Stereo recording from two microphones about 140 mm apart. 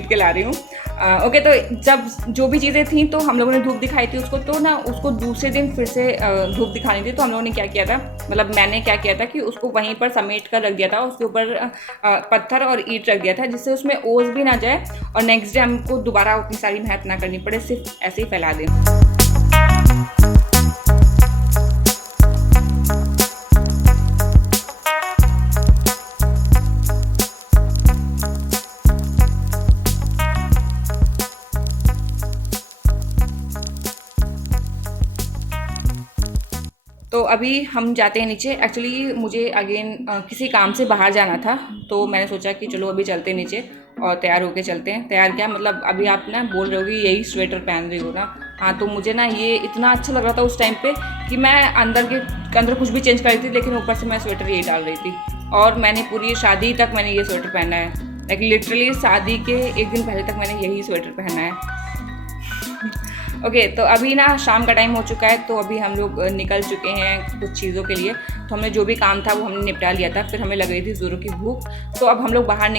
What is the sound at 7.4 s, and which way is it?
Speech, 50° right (ahead or behind).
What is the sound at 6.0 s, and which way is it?
Speech, 50° right (ahead or behind).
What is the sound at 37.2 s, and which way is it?
A woman's voice, 55° right (ahead or behind).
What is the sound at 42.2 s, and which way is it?
A woman's voice, 55° right (ahead or behind).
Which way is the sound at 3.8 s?
50° right (ahead or behind).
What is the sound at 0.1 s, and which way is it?
Speech, 55° right (ahead or behind).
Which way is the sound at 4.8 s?
Centre (ahead or behind).